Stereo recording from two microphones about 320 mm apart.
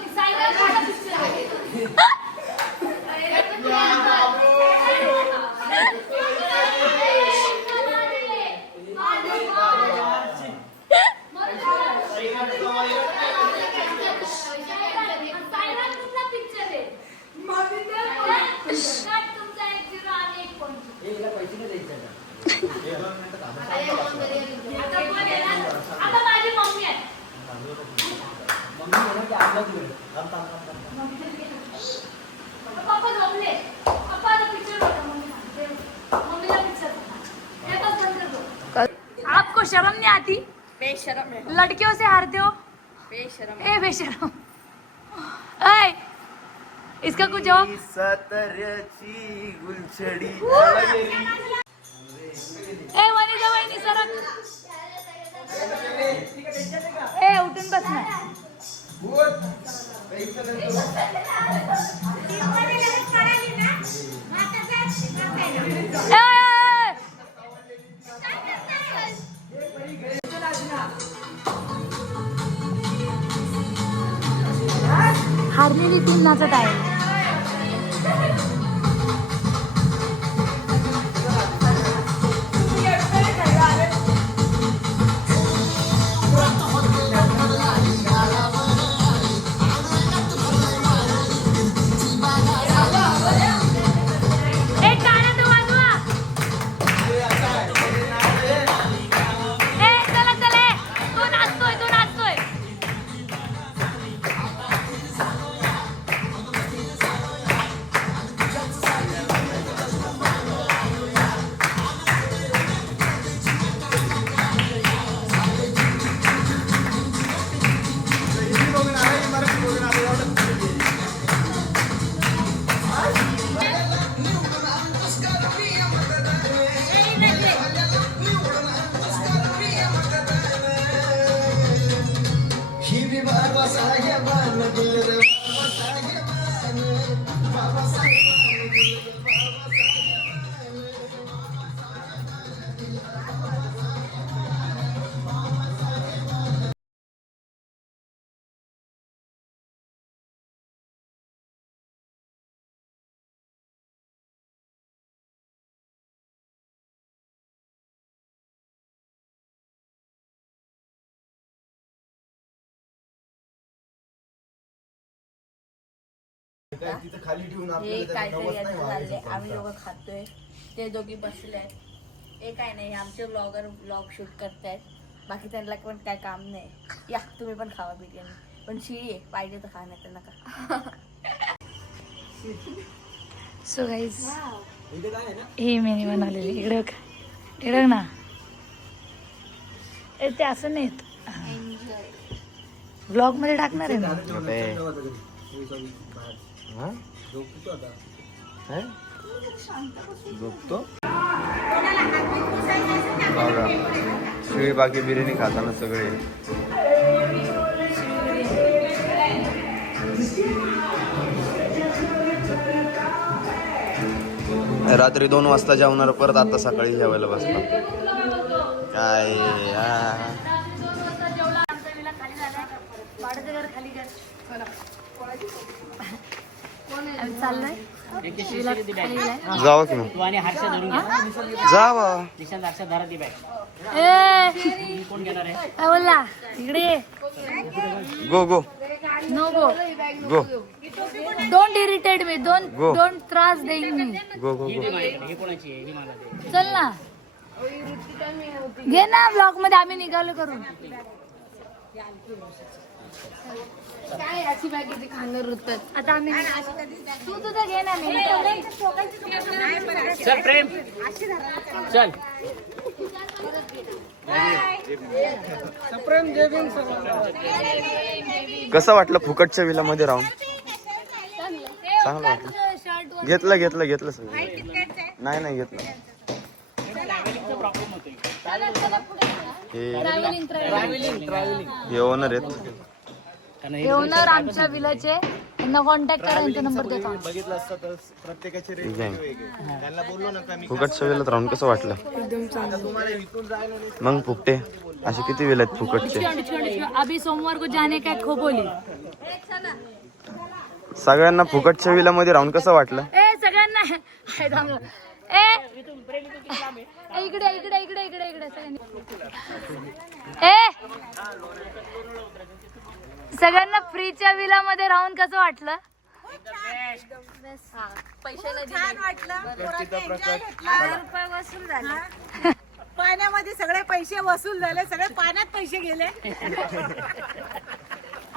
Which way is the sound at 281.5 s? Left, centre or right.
Centre.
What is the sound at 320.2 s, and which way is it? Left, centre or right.
Speech, centre.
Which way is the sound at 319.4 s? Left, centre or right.
Left.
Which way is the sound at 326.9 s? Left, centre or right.
Centre.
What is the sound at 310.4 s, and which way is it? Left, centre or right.
A woman's voice, centre.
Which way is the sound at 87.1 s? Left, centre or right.
Centre.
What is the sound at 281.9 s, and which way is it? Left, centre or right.
Speech, centre.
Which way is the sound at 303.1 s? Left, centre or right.
Right.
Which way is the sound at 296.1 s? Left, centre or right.
Centre.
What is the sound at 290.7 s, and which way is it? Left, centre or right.
Speech, centre.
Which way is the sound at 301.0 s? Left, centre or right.
Centre.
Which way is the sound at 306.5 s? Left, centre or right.
Centre.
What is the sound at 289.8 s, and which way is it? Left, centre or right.
Speech, left.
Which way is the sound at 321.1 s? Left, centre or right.
Centre.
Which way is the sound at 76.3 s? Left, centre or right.
Centre.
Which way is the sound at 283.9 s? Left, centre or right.
Centre.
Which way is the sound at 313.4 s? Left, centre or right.
Centre.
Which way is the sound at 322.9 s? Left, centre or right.
Centre.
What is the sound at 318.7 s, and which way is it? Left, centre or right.
A woman's voice, centre.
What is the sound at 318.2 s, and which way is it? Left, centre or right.
Speech, centre.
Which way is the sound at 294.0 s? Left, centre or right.
Centre.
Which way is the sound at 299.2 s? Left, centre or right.
Centre.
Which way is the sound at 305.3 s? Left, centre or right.
Centre.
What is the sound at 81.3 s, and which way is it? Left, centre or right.
Music, centre.